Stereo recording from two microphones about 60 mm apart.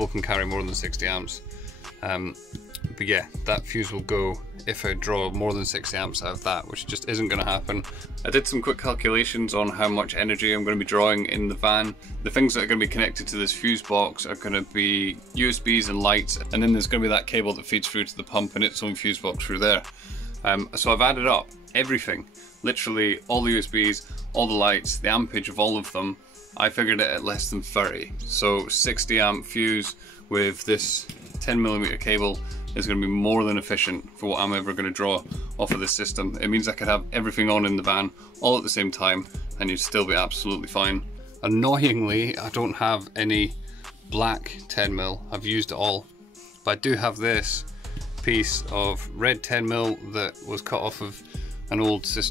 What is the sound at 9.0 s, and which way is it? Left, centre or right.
Speech, left.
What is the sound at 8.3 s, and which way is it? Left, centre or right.
Speech, left.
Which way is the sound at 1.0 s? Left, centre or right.
Right.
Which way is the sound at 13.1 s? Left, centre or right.
Left.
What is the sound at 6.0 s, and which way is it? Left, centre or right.
Speech, centre.